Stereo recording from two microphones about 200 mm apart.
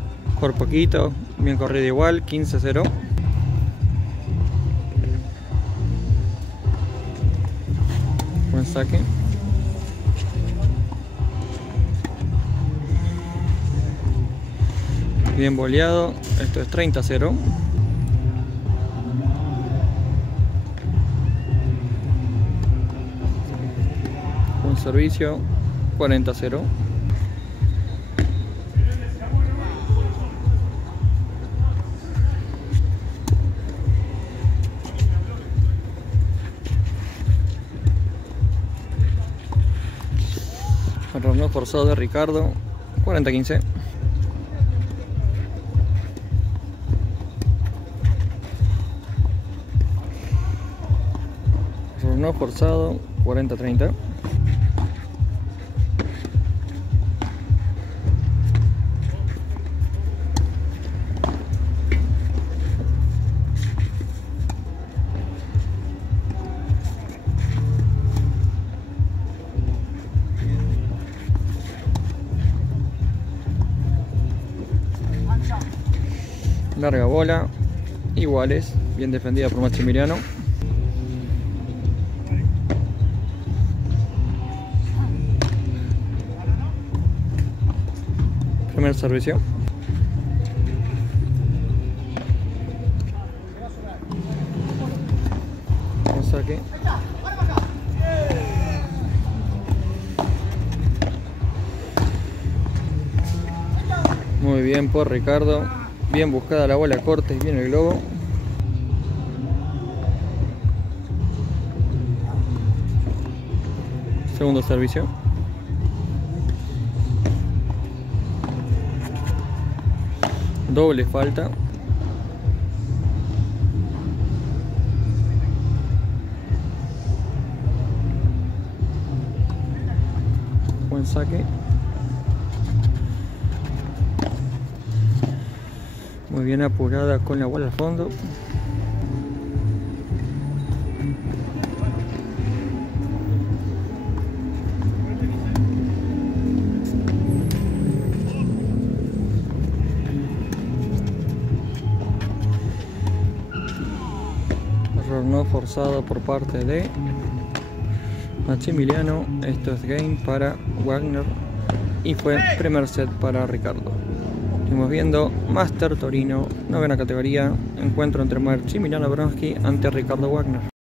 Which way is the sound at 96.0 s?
55° right (ahead or behind).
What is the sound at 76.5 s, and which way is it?
Speech, centre (ahead or behind).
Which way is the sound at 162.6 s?
Centre (ahead or behind).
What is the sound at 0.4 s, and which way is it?
Speech, 5° right (ahead or behind).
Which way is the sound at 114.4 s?
5° right (ahead or behind).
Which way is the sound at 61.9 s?
60° right (ahead or behind).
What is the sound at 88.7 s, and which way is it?
Speech, centre (ahead or behind).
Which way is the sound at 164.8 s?
5° left (ahead or behind).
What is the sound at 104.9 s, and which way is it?
Speech, centre (ahead or behind).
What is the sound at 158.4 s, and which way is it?
Speech, centre (ahead or behind).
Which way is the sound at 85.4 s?
55° right (ahead or behind).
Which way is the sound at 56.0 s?
60° right (ahead or behind).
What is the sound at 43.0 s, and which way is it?
Speech, centre (ahead or behind).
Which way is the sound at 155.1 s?
Centre (ahead or behind).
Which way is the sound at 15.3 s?
Centre (ahead or behind).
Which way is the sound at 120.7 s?
Centre (ahead or behind).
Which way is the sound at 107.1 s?
5° right (ahead or behind).